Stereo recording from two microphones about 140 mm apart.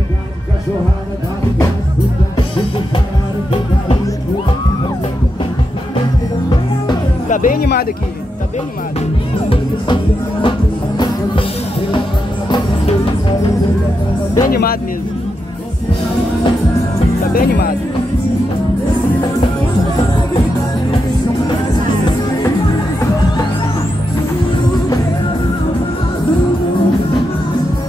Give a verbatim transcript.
Cachorrada da gás, tá bem animado aqui, tá bem animado. Bem animado mesmo. Tá bem animado.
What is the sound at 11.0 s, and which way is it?
Music, 35° left (ahead or behind).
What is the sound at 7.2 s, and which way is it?
Speech, 70° left (ahead or behind).